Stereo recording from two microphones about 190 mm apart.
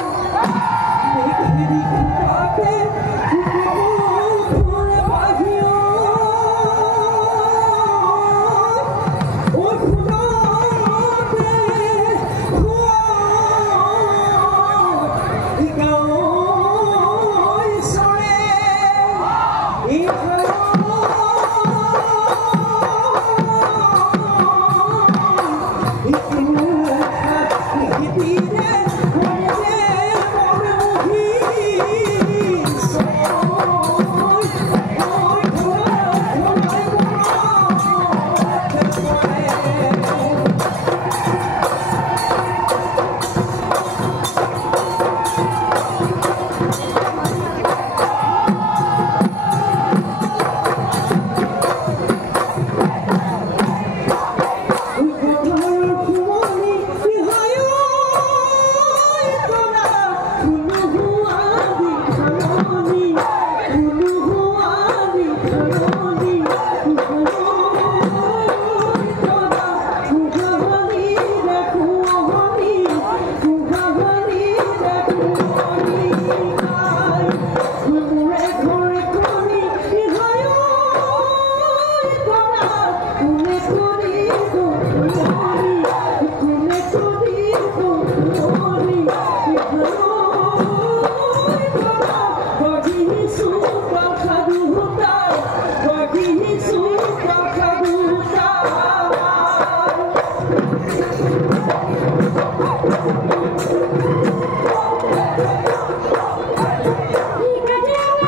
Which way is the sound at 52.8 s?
10° right (ahead or behind).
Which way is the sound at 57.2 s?
55° left (ahead or behind).